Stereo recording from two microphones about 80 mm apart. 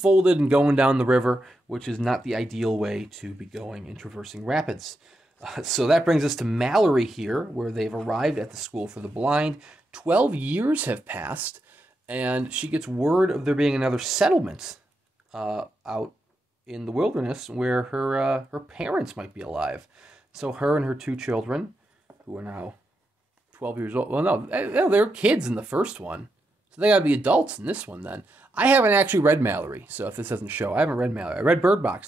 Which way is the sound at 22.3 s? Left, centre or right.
Centre.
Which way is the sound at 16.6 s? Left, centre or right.
Centre.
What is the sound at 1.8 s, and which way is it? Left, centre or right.
Speech, centre.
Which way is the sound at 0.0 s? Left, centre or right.
Centre.